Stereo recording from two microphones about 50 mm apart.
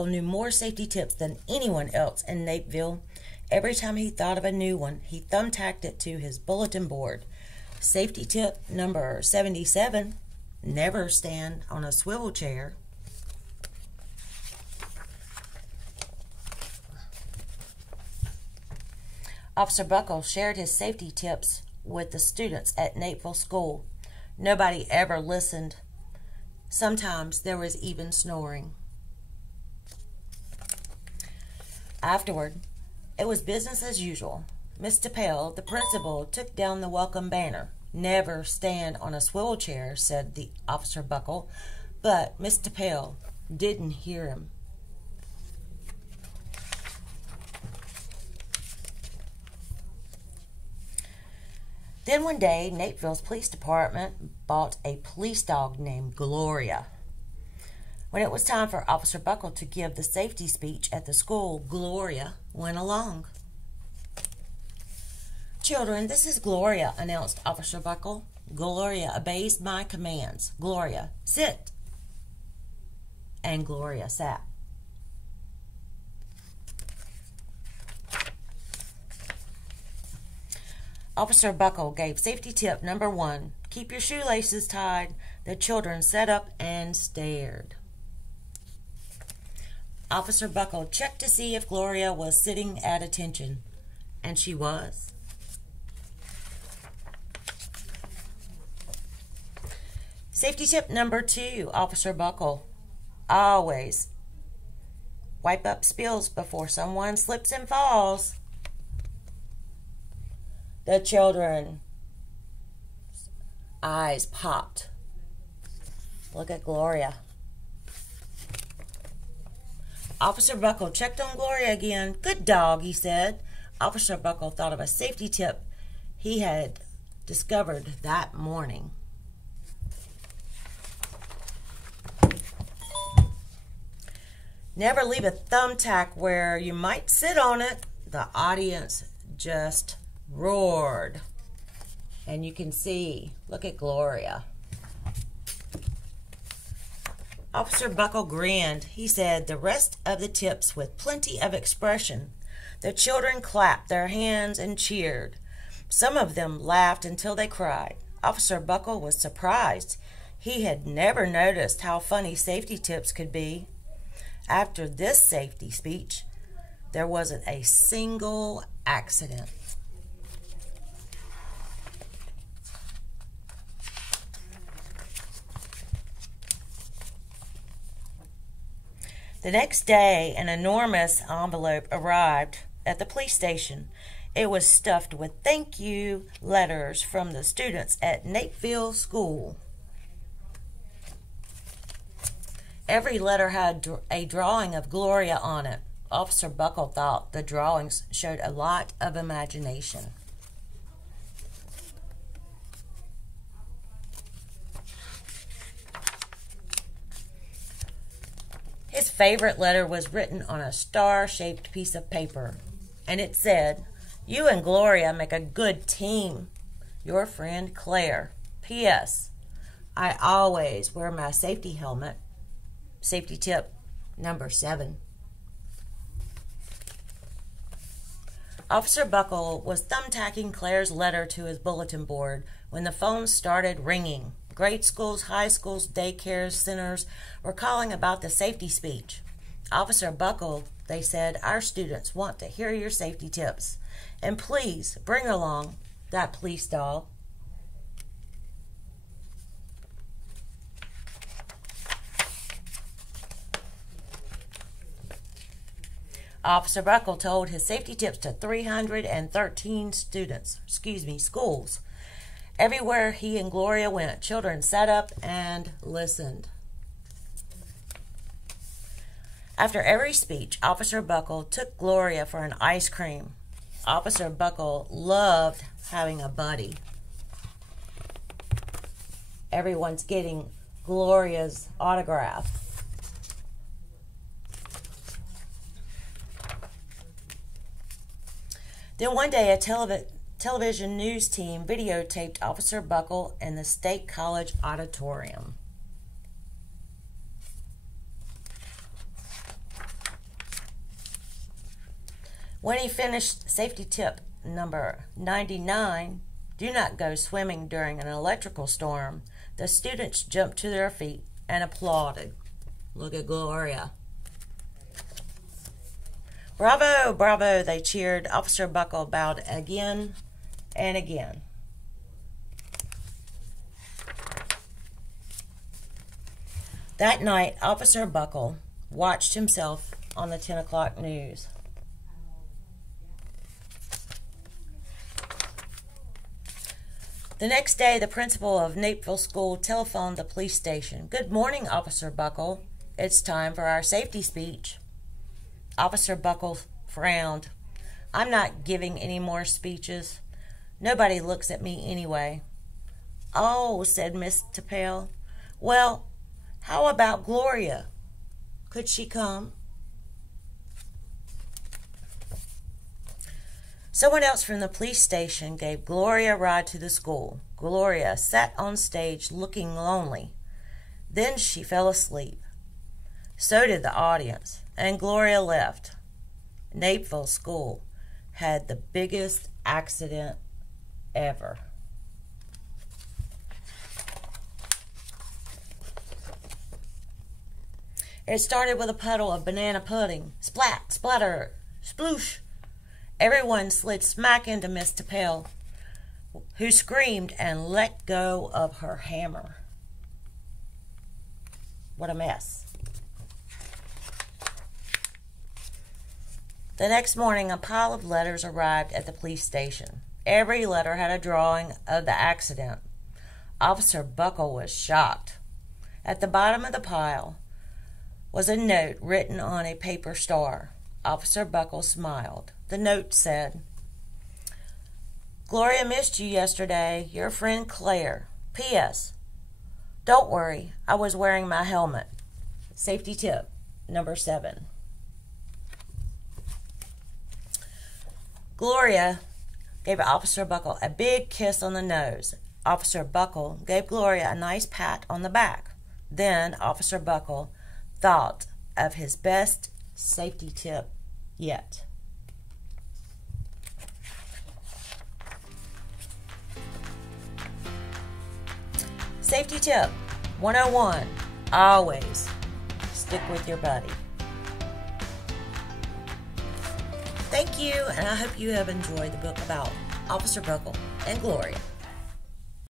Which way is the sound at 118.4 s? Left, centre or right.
Centre.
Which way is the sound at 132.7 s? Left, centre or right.
Centre.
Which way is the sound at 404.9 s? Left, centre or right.
Left.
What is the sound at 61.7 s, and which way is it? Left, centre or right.
A woman's voice, centre.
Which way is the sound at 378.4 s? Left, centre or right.
Centre.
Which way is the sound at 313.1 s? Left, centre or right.
Centre.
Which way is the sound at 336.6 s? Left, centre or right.
Centre.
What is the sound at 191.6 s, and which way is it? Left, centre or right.
Speech, centre.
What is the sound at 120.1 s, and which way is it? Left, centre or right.
Speech, centre.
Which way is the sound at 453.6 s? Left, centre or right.
Centre.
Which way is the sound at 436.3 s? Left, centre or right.
Centre.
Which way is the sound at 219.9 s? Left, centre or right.
Centre.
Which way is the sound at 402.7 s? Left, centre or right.
Centre.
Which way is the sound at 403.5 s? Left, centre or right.
Centre.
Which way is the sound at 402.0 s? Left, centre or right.
Centre.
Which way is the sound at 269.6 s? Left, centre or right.
Centre.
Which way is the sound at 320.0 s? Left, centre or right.
Centre.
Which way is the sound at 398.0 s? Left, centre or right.
Centre.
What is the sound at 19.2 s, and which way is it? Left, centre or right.
A woman's voice, centre.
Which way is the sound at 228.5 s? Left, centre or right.
Centre.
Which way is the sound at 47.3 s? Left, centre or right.
Centre.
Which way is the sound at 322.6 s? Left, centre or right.
Centre.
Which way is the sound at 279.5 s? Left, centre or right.
Centre.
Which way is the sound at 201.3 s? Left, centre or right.
Centre.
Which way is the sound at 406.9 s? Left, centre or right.
Centre.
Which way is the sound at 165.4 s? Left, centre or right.
Centre.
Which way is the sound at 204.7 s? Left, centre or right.
Centre.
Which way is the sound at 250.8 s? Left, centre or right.
Centre.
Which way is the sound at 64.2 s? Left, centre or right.
Centre.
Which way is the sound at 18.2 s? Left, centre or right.
Centre.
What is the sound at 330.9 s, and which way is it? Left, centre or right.
Speech, centre.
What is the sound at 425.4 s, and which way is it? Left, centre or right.
Speech, centre.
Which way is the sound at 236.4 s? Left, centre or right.
Centre.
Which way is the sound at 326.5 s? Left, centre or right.
Centre.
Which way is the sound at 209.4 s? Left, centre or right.
Centre.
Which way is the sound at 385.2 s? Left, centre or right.
Centre.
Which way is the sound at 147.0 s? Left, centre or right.
Centre.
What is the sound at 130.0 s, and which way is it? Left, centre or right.
Patter, centre.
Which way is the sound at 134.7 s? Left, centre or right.
Centre.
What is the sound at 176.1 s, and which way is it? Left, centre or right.
Shuffling cards, centre.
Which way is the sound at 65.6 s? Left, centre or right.
Centre.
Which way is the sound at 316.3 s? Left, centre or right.
Centre.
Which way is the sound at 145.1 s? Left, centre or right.
Centre.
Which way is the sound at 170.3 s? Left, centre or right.
Centre.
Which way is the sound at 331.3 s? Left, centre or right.
Centre.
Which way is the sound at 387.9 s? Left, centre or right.
Centre.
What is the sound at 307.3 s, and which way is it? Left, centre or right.
Speech, centre.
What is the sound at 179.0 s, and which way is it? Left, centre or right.
Speech, centre.